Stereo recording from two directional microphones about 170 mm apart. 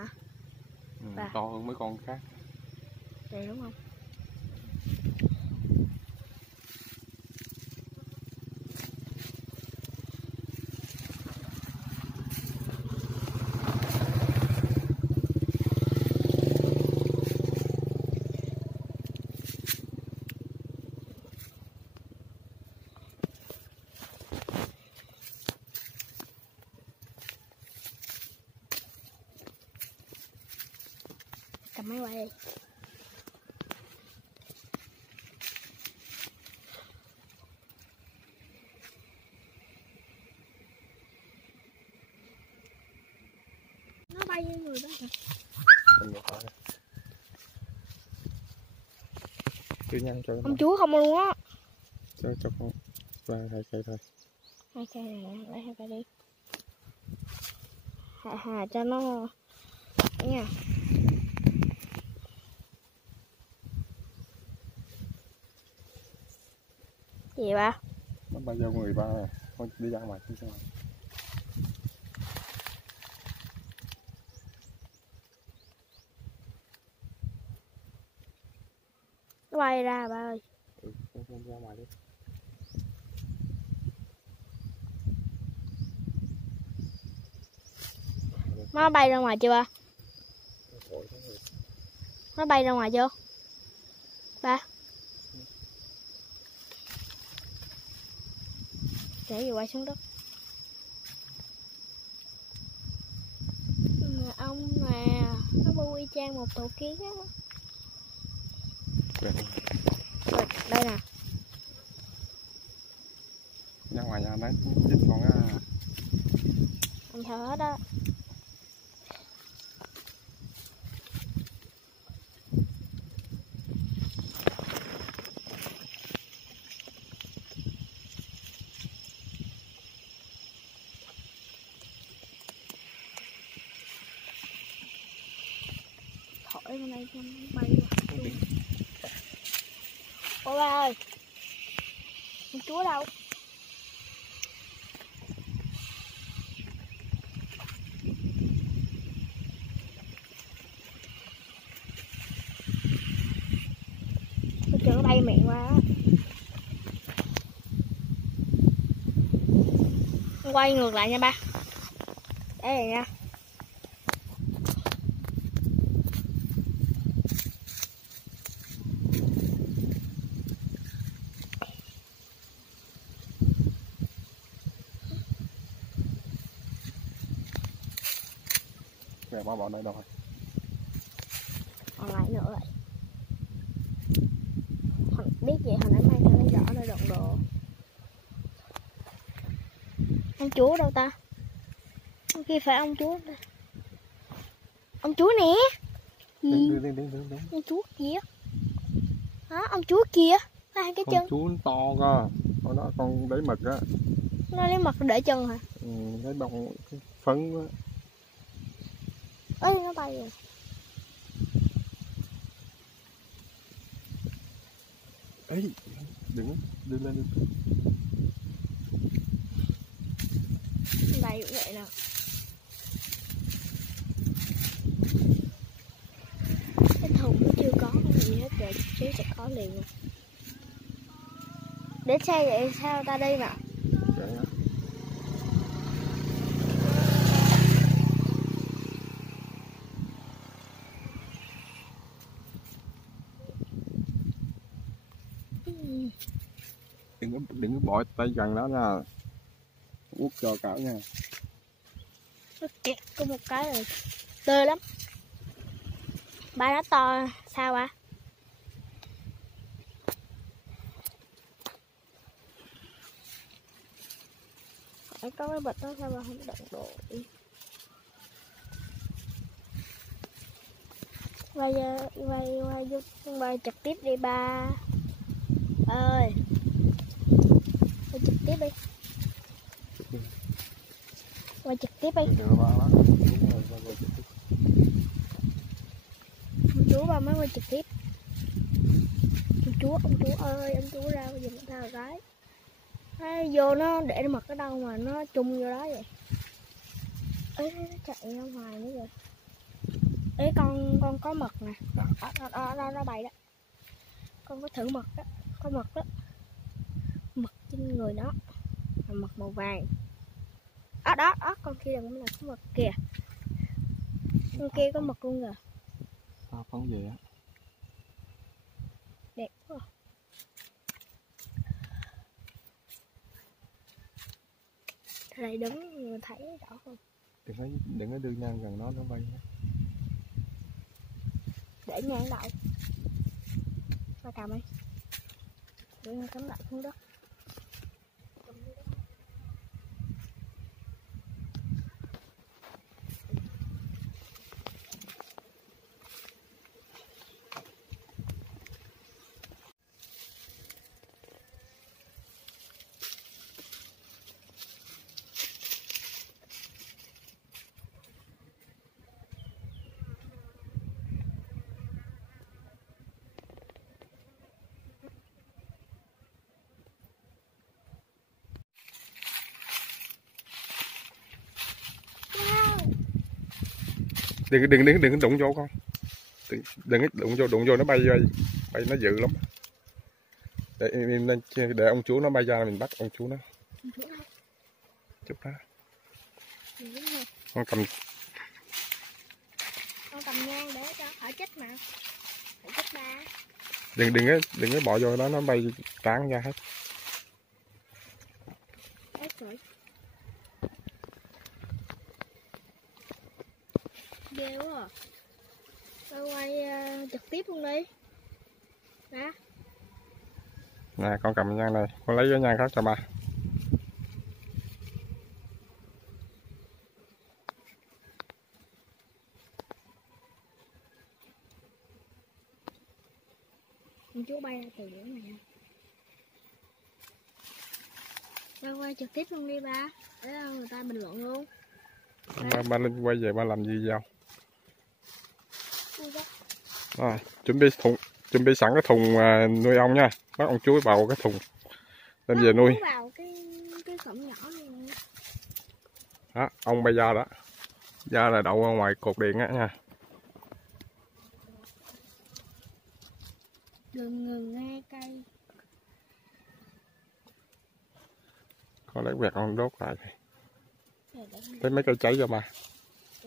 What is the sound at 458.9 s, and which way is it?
Speech, 20° left (ahead or behind).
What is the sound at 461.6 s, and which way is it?
Speech, 20° left (ahead or behind).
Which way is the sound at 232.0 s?
5° right (ahead or behind).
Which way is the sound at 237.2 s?
35° right (ahead or behind).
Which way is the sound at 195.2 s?
35° left (ahead or behind).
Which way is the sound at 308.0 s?
5° left (ahead or behind).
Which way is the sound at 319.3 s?
5° right (ahead or behind).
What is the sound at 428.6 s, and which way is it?
Speech, 60° left (ahead or behind).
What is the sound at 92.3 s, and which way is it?
Speech, 5° right (ahead or behind).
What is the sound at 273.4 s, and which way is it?
Speech, 10° left (ahead or behind).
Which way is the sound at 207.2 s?
10° left (ahead or behind).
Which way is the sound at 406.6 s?
65° left (ahead or behind).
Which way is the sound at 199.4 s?
10° left (ahead or behind).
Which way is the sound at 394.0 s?
5° left (ahead or behind).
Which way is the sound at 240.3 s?
5° left (ahead or behind).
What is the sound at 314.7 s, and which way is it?
Speech, 5° left (ahead or behind).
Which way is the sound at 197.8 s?
5° left (ahead or behind).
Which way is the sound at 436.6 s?
20° left (ahead or behind).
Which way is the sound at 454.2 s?
65° right (ahead or behind).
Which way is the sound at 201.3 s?
25° left (ahead or behind).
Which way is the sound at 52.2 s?
50° left (ahead or behind).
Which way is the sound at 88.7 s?
Centre (ahead or behind).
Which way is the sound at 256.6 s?
5° right (ahead or behind).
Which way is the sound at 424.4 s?
85° left.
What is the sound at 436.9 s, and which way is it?
Speech, centre (ahead or behind).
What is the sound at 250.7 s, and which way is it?
Speech, 70° right (ahead or behind).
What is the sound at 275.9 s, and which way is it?
Speech, 35° left (ahead or behind).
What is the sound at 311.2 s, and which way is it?
Speech, 15° right (ahead or behind).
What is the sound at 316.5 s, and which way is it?
Speech, 30° right (ahead or behind).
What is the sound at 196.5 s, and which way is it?
Speech, 50° left (ahead or behind).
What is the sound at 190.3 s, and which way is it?
Speech, 45° left (ahead or behind).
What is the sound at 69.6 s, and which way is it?
Speech, 25° left (ahead or behind).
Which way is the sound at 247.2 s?
45° right (ahead or behind).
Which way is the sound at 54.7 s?
10° right (ahead or behind).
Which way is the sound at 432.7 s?
5° left (ahead or behind).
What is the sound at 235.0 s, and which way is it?
Vehicle, 5° left (ahead or behind).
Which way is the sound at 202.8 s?
10° left (ahead or behind).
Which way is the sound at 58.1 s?
15° right (ahead or behind).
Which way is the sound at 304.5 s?
5° right (ahead or behind).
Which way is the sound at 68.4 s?
20° left (ahead or behind).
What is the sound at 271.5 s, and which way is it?
A child's voice, 20° left (ahead or behind).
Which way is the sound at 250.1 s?
60° right (ahead or behind).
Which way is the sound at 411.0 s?
5° right (ahead or behind).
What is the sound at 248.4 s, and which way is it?
Speech, 25° left (ahead or behind).